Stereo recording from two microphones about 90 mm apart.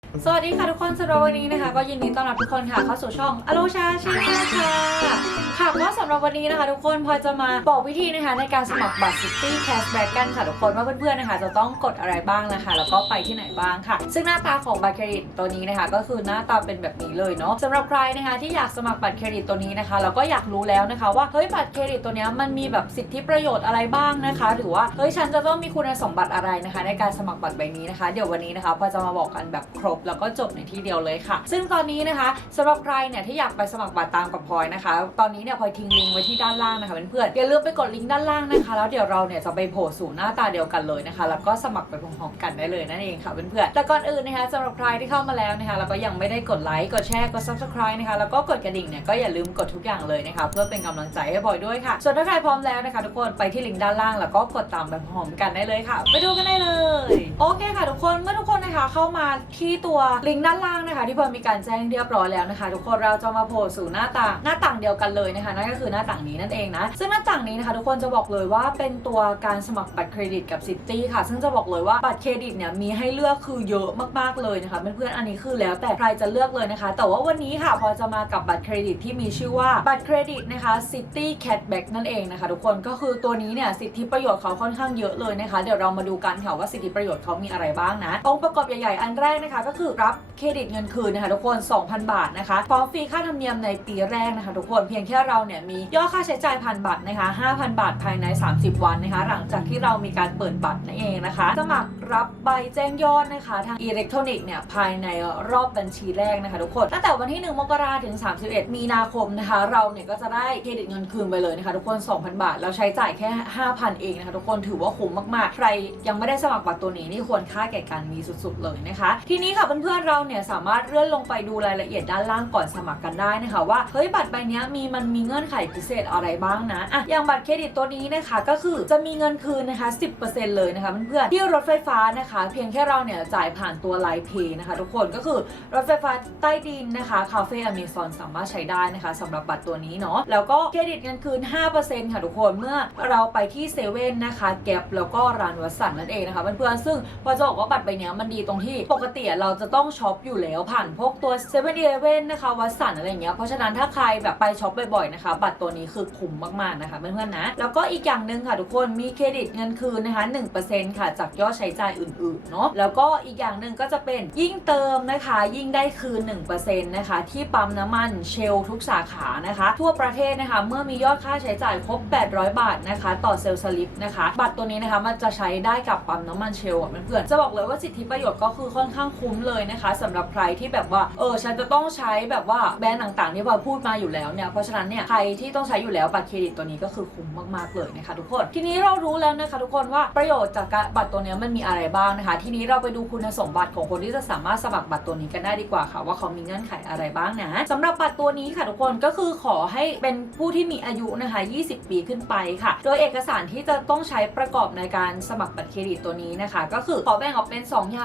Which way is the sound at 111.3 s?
5° left (ahead or behind).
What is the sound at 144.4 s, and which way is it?
A woman's voice, centre (ahead or behind).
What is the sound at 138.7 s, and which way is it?
A woman's voice, centre (ahead or behind).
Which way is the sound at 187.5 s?
Centre (ahead or behind).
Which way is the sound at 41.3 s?
15° right (ahead or behind).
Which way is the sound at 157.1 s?
Centre (ahead or behind).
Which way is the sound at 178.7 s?
10° left (ahead or behind).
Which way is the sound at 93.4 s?
5° left (ahead or behind).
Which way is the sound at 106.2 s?
Centre (ahead or behind).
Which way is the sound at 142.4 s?
5° left (ahead or behind).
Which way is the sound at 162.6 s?
5° left (ahead or behind).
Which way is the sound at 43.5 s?
5° left (ahead or behind).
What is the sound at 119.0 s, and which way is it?
A woman's voice, 5° left (ahead or behind).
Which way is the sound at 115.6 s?
10° left (ahead or behind).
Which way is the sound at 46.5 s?
5° left (ahead or behind).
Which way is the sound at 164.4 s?
5° left (ahead or behind).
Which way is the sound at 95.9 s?
5° left (ahead or behind).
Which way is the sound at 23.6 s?
Centre (ahead or behind).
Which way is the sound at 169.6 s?
5° left (ahead or behind).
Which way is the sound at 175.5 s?
5° left (ahead or behind).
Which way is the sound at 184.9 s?
10° left (ahead or behind).